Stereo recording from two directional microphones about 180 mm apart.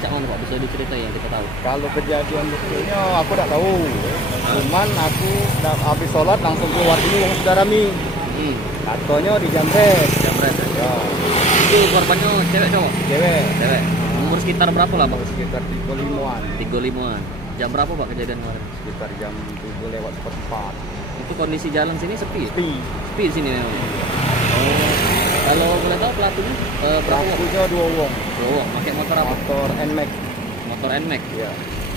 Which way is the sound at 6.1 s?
30° left (ahead or behind).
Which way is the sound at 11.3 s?
40° left (ahead or behind).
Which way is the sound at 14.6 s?
55° right (ahead or behind).